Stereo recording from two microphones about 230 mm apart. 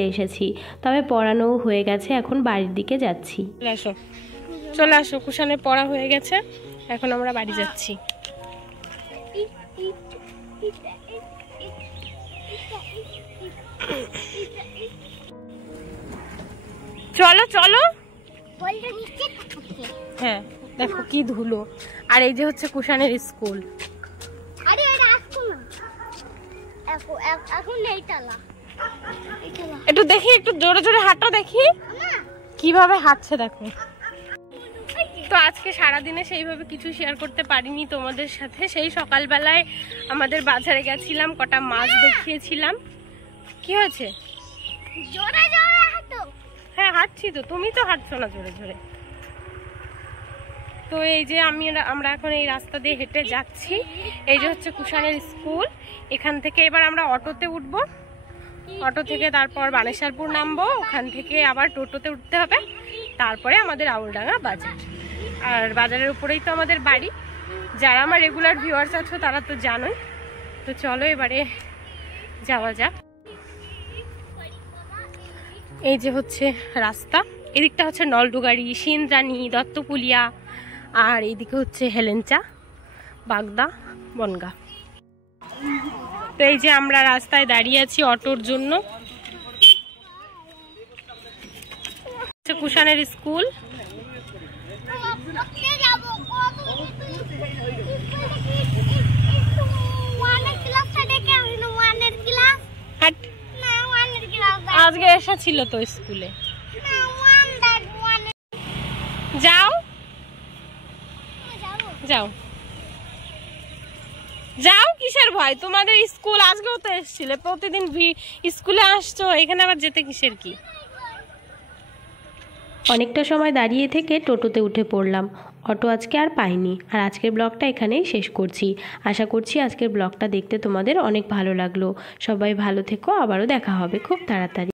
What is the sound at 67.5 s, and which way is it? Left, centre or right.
A woman's voice, centre.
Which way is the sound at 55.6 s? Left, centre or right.
Centre.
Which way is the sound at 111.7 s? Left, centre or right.
Centre.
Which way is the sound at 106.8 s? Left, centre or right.
Centre.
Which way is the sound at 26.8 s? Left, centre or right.
Right.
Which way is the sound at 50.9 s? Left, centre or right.
Centre.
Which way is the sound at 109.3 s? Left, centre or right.
Centre.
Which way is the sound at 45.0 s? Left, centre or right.
Centre.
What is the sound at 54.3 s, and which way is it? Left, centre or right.
A woman's voice, right.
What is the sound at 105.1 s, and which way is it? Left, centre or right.
A woman's voice, left.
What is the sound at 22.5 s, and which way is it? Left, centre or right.
A woman's voice, centre.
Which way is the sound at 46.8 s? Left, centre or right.
Centre.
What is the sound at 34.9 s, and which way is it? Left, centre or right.
A woman's voice, centre.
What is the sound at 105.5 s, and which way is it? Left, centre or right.
Speech, centre.